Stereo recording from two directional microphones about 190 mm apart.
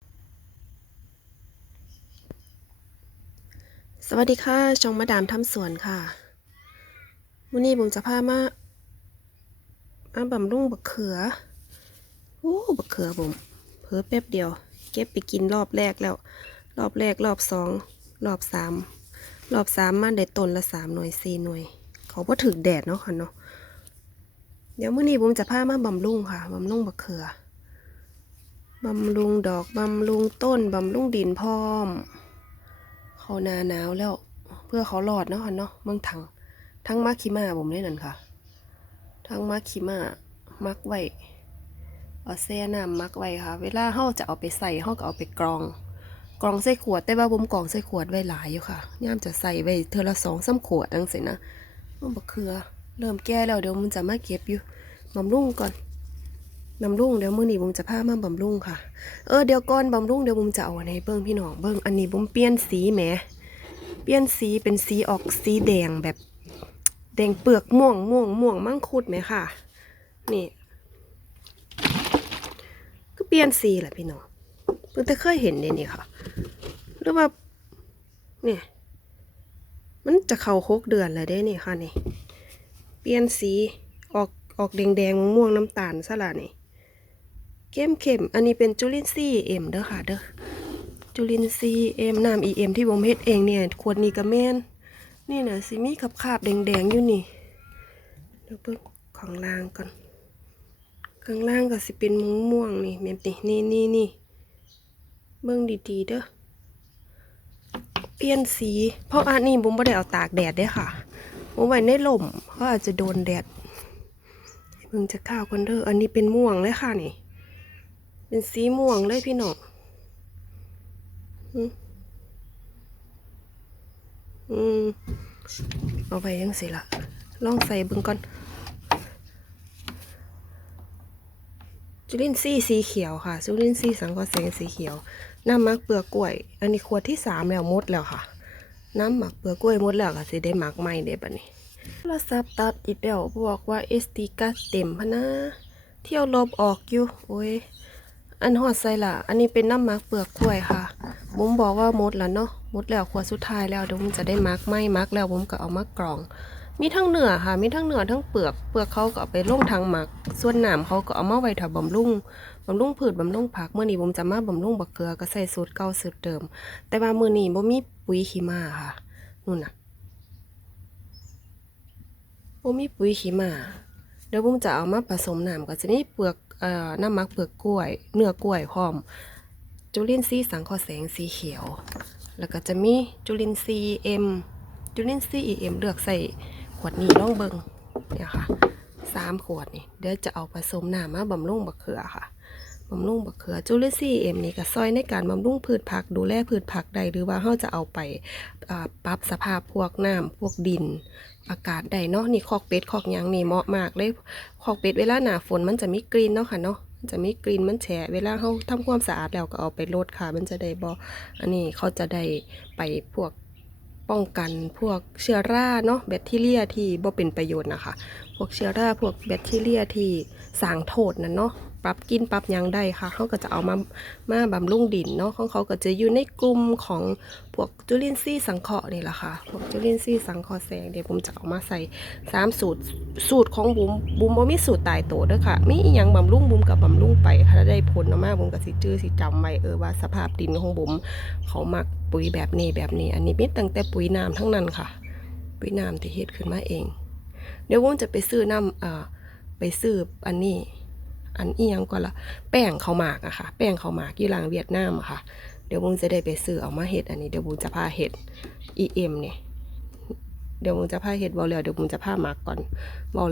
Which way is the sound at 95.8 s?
10° left (ahead or behind).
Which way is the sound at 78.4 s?
Centre (ahead or behind).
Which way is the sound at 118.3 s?
10° left (ahead or behind).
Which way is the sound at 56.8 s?
10° left (ahead or behind).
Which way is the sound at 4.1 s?
30° left (ahead or behind).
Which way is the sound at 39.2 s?
15° left (ahead or behind).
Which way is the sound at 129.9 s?
10° left (ahead or behind).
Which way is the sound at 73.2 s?
Centre (ahead or behind).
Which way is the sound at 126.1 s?
5° left (ahead or behind).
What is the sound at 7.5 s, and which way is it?
Speech, 20° left (ahead or behind).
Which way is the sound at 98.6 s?
10° left (ahead or behind).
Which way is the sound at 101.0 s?
5° left (ahead or behind).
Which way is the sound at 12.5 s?
20° left (ahead or behind).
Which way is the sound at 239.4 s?
10° right (ahead or behind).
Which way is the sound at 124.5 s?
5° right (ahead or behind).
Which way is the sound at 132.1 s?
5° left (ahead or behind).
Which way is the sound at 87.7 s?
5° left (ahead or behind).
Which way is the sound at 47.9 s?
25° left (ahead or behind).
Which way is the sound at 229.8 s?
10° right (ahead or behind).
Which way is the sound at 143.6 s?
5° left (ahead or behind).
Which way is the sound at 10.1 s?
10° left (ahead or behind).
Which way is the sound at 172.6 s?
5° right (ahead or behind).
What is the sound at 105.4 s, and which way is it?
Speech, centre (ahead or behind).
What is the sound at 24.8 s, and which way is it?
Speech, 10° left (ahead or behind).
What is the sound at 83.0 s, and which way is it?
Speech, centre (ahead or behind).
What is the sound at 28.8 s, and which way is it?
Speech, 5° left (ahead or behind).